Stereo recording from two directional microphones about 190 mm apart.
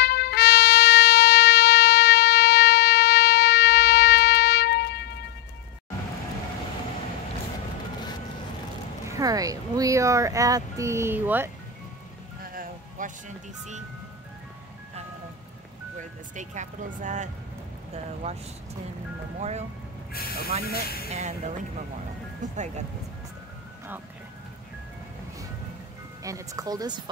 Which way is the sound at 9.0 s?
15° right (ahead or behind).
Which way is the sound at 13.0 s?
45° right (ahead or behind).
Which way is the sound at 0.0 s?
60° left (ahead or behind).